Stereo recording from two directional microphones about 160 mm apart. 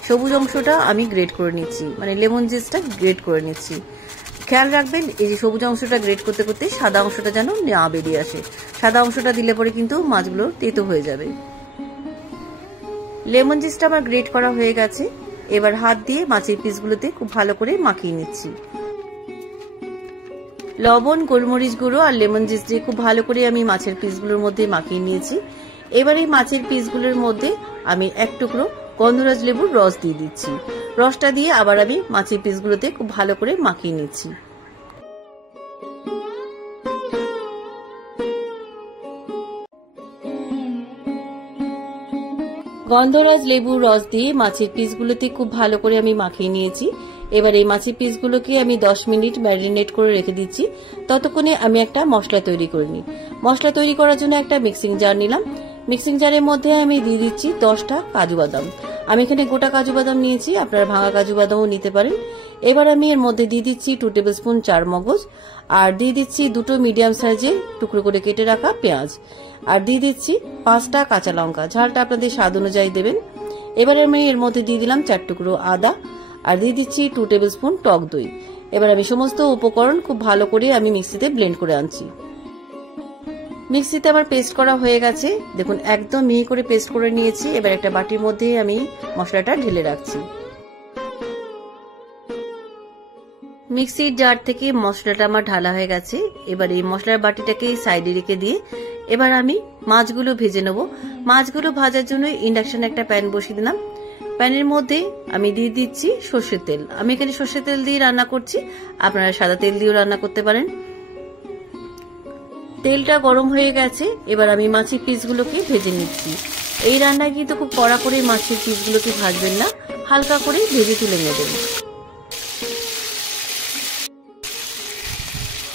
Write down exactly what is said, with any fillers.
সবুজ অংশটা আমি গ্রেট করে নিচ্ছি, মানে লেমন জুসটা গ্রেট করে নিচ্ছি। খেয়াল রাখবেন এই যে সবুজ অংশটা গ্রেট করতে করতে সাদা অংশটা যেন না বেরিয়ে আসে। সাদা অংশটা দিলে পরে কিন্তু মাছগুলো তেতো হয়ে যাবে। লেমন জুসটা আমার গ্রেট করা হয়ে গেছে। এবার হাত দিয়ে মাছের পিসগুলোতে খুব ভালো করে মাখিয়ে নিচ্ছি। লবণ, গোলমরিচ গুঁড়ো আর লেমন জুস দিয়ে খুব ভালো করে আমি মাছের পিসগুলোর মধ্যে মাখিয়ে নিয়েছি। এবার এই মাছের পিসগুলোর মধ্যে আমি এক টুকরো গন্ধরাজ লেবুর রস দিয়ে দিচ্ছি। রসটা দিয়ে আবার আমি মাছের পিসগুলোতে খুব ভালো করে মাখিয়ে নিচ্ছি। গন্ধরাজ লেবুর রস দিয়ে মাছের পিসগুলোতে খুব ভালো করে আমি মাখিয়ে নিয়েছি। এবার এই মাছের পিসগুলোকে আমি দশ মিনিট ম্যারিনেট করে রেখে দিচ্ছি। ততক্ষণে আমি একটা মশলা তৈরি করে নিই। মশলা তৈরি করার জন্য একটা মিক্সিং জার নিলাম। মিক্সিং জারের মধ্যে আমি দিয়ে দিচ্ছি দশটা কাজু বাদাম। আমি এখানে গোটা কাজু বাদাম নিয়েছি, আপনারা ভাঙা কাজু বাদামও নিতে পারেন। এবার আমি এর মধ্যে দিয়ে দিচ্ছি টু টেবিল স্পুন চার মগজ, আর দিয়ে দিচ্ছি দুটো মিডিয়াম সাইজের টুকরো করে কেটে রাখা পেঁয়াজ, আর দিয়ে দিচ্ছি পাঁচটা কাঁচা লঙ্কা। ঝালটা আপনাদের স্বাদ অনুযায়ী দেবেন। এবার আমি এর মধ্যে দিয়ে দিলাম চার টুকরো আদা, আর দিয়ে দিচ্ছি টু টেবিল স্পুন টক দই। এবার আমি সমস্ত উপকরণ খুব ভালো করে আমি মিক্সিতে ব্লেন্ড করে আনছি। মিক্সিতে আমার পেস্ট করা হয়ে গেছে, দেখুন একদম মিহি করে পেস্ট করে নিয়েছি। এবার একটা বাটির মধ্যে আমি মশলাটা ঢেলে রাখছি। মিক্সির জার থেকে মশলাটা আমার ঢালা হয়ে গেছে। এবার এই মশলার বাটিটাকে সাইডে রেখে দিয়ে এবার আমি মাছগুলো ভেজে নেব। মাছগুলো ভাজার জন্য ইন্ডাকশনে একটা প্যান বসিয়ে দিলাম। প্যানের মধ্যে আমি দিয়ে দিচ্ছি সর্ষের তেল। আমি এখানে সর্ষের তেল দিয়ে রান্না করছি, আপনারা সাদা তেল দিয়েও রান্না করতে পারেন। তেলটা গরম হয়ে গেছে। এবার আমি মাছের পিসগুলোকে ভেজে নিচ্ছি। এই রান্নায় কিন্তু খুব কড়া করে মাছের পিসগুলোকে ভাজবেন না, হালকা করে ভেজে তুলে নেবেন।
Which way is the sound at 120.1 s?
30° right (ahead or behind).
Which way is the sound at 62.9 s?
30° right (ahead or behind).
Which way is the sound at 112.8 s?
30° right (ahead or behind).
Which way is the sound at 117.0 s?
25° right (ahead or behind).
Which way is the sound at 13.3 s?
20° right (ahead or behind).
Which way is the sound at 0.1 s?
20° right (ahead or behind).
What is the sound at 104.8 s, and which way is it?
Speech, 20° right (ahead or behind).